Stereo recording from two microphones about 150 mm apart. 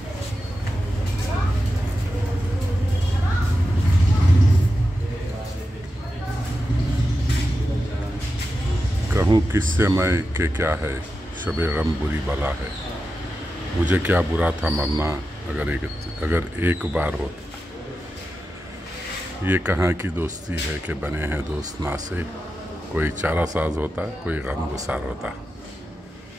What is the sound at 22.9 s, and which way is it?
A man's voice, 15° right (ahead or behind).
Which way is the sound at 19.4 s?
15° right (ahead or behind).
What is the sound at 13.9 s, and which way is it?
A man's voice, 10° right (ahead or behind).